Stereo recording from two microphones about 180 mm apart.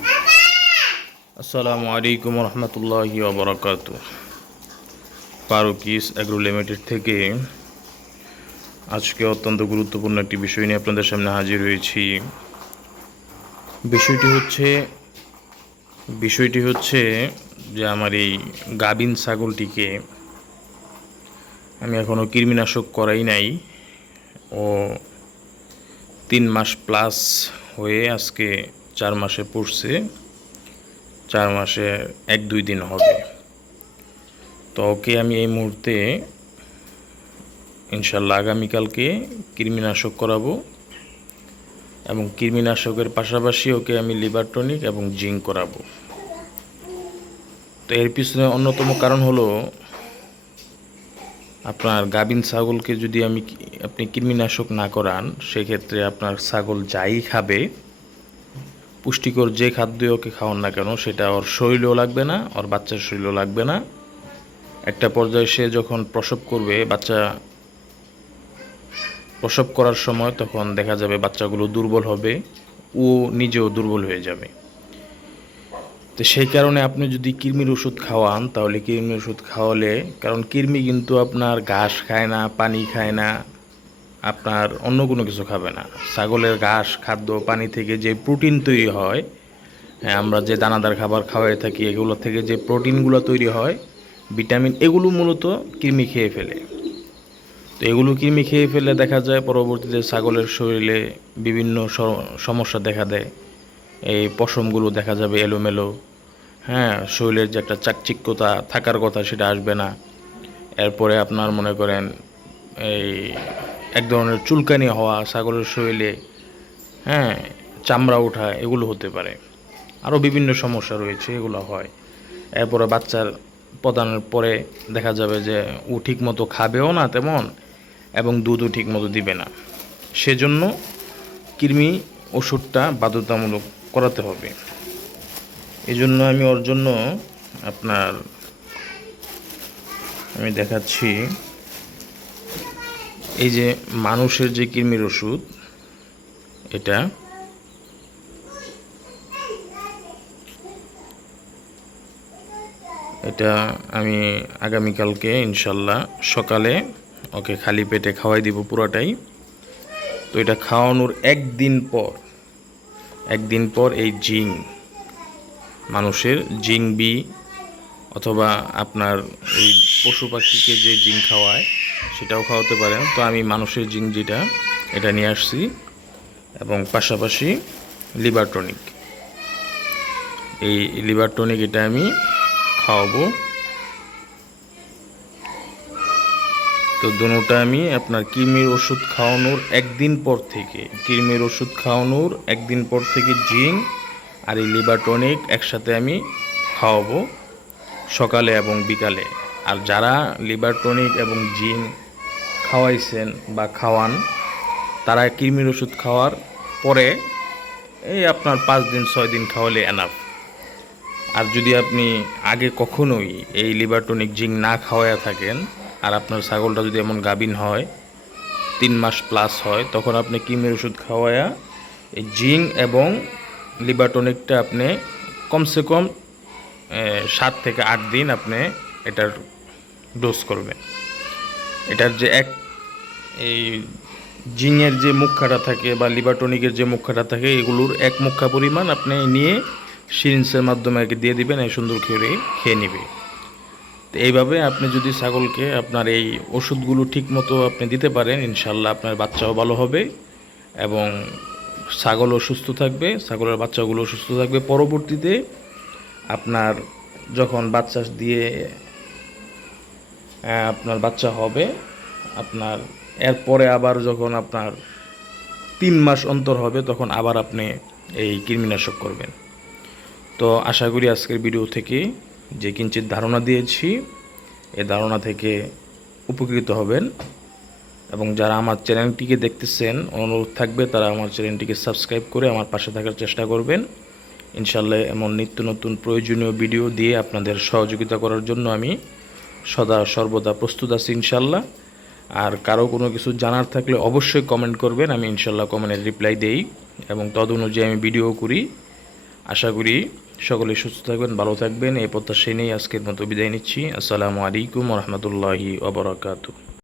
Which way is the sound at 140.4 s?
10° right (ahead or behind).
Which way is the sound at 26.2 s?
Centre (ahead or behind).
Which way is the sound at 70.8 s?
Centre (ahead or behind).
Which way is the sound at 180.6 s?
5° right (ahead or behind).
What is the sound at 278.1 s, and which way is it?
Speech, 10° right (ahead or behind).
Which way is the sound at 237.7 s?
10° left (ahead or behind).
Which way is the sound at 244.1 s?
Centre (ahead or behind).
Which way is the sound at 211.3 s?
15° right (ahead or behind).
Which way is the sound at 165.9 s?
Centre (ahead or behind).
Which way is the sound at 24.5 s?
5° right (ahead or behind).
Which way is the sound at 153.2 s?
20° right (ahead or behind).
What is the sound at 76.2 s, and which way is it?
A man's voice, 5° right (ahead or behind).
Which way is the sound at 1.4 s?
20° left (ahead or behind).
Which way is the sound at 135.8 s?
20° right (ahead or behind).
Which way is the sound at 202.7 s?
25° right (ahead or behind).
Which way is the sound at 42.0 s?
Centre (ahead or behind).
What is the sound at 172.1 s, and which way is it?
Speech, 5° left (ahead or behind).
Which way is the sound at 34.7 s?
Centre (ahead or behind).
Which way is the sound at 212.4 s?
10° right (ahead or behind).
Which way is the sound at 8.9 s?
15° right (ahead or behind).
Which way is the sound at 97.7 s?
5° right (ahead or behind).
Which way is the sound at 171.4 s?
25° left (ahead or behind).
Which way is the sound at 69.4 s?
5° right (ahead or behind).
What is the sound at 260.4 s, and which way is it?
Speech, 20° right (ahead or behind).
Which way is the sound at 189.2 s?
5° left (ahead or behind).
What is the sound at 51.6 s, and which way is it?
Speech, centre (ahead or behind).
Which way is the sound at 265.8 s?
15° right (ahead or behind).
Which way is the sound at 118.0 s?
Centre (ahead or behind).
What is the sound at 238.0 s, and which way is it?
A man's voice, centre (ahead or behind).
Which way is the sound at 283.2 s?
5° right (ahead or behind).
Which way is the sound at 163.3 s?
5° right (ahead or behind).